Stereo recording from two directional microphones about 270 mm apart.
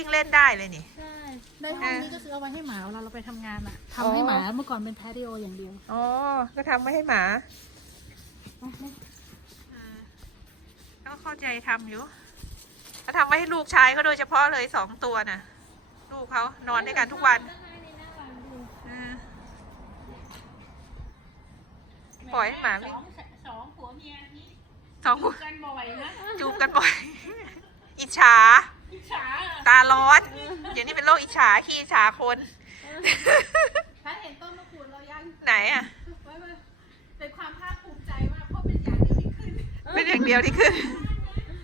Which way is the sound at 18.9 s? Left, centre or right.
Centre.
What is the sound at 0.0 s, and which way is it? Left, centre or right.
Speech, centre.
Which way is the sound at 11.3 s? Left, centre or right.
Centre.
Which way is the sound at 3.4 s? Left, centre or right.
Centre.